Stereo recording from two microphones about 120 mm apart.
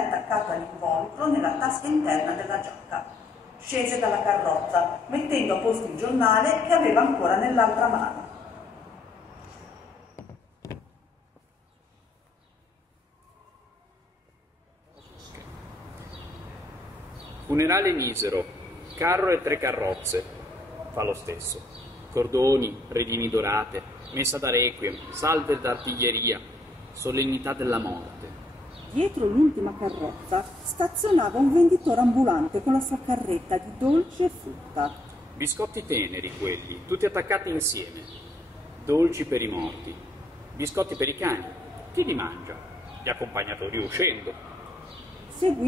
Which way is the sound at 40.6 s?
20° right (ahead or behind).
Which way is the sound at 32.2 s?
45° right (ahead or behind).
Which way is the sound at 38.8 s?
25° right (ahead or behind).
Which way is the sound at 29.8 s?
45° right (ahead or behind).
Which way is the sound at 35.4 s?
25° right (ahead or behind).